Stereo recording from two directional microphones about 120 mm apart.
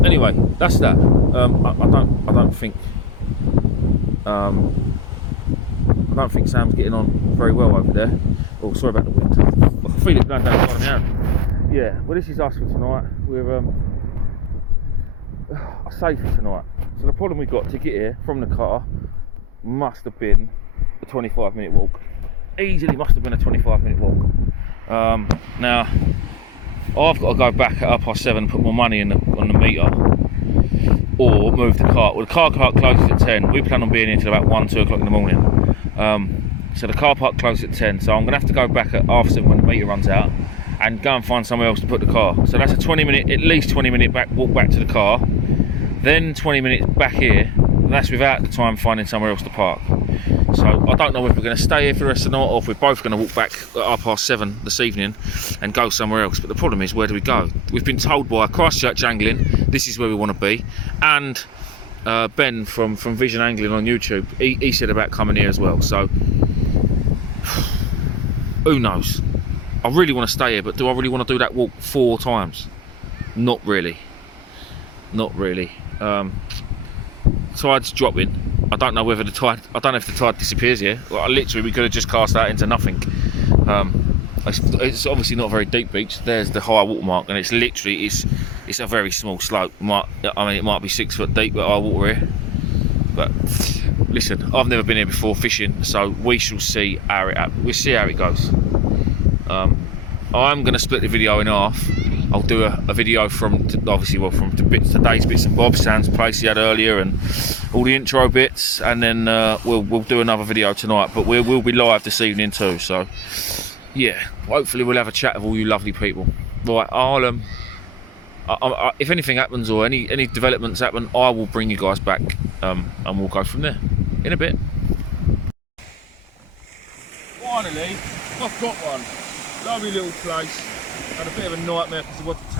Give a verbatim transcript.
anyway, that's that. Um, I, I don't, I don't think, um, I don't think Sam's getting on very well over there. Oh, sorry about the wind. I feel it going down the side of my hand. Yeah, well, this is us for tonight. We're, um, I say for tonight. So the problem we got to get here from the car must have been a twenty-five minute walk. Easily must have been a twenty-five minute walk. Um, now, I've got to go back at half past seven and put more money in the, on the meter, or move the car. Well, the car park closes at ten. We plan on being here until about one, two o'clock in the morning. Um, so the car park closes at ten. So I'm going to have to go back at half seven when the meter runs out, and go and find somewhere else to put the car. So that's a twenty minute, at least twenty minute back walk back to the car, then twenty minutes back here. That's without the time finding somewhere else to park. So I don't know if we're going to stay here for the rest of the night, or if we're both going to walk back at half past seven this evening and go somewhere else. But the problem is, where do we go? We've been told by Christchurch Angling this is where we want to be, and uh, Ben from, from Vision Angling on YouTube, he, he said about coming here as well. So who knows? I really want to stay here, but do I really want to do that walk four times? Not really. Not really. Um, tide's dropping. I don't know whether the tide, I don't know if the tide disappears here. Well, literally, we could have just cast out into nothing. Um, it's, it's obviously not a very deep beach. There's the high water mark, and it's literally, it's it's a very small slope. Might, I mean, it might be six foot deep at high water here. But listen, I've never been here before fishing, so we shall see how it, we'll see how it goes. Um, I'm going to split the video in half. I'll do a, a video from, obviously, well, from bits, today's bits and bobs, Sam's place he had earlier, and all the intro bits, and then uh, we'll we'll do another video tonight. But we will be live this evening too. So, yeah, hopefully we'll have a chat with all you lovely people. Right, I'll um, I, I, if anything happens or any any developments happen, I will bring you guys back, um, and we'll go from there in a bit. Finally, I've got one. Lovely little place. Had a bit of a nightmare because of what the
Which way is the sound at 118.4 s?
15° left (ahead or behind).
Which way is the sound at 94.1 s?
5° left (ahead or behind).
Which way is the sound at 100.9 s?
15° left (ahead or behind).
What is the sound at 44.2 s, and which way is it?
Speech, centre (ahead or behind).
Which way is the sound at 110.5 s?
20° left (ahead or behind).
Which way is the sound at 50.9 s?
5° left (ahead or behind).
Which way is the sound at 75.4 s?
20° right (ahead or behind).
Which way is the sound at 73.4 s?
5° left (ahead or behind).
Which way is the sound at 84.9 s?
40° left (ahead or behind).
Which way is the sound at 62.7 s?
35° right (ahead or behind).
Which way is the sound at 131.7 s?
10° right (ahead or behind).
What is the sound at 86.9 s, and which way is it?
Speech, 10° left (ahead or behind).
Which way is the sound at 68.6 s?
5° right (ahead or behind).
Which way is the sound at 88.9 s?
15° left (ahead or behind).